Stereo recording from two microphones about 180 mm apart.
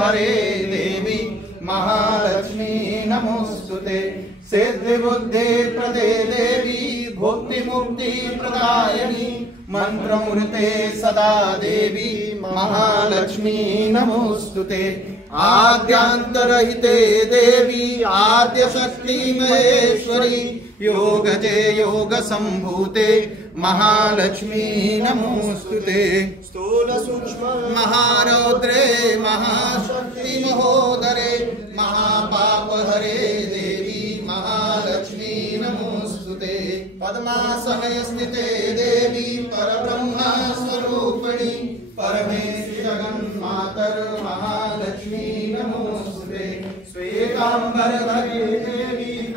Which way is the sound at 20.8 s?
Centre (ahead or behind).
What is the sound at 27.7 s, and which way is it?
Chant, 90° right.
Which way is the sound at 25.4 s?
60° right (ahead or behind).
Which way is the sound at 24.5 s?
25° right (ahead or behind).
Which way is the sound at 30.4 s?
80° right.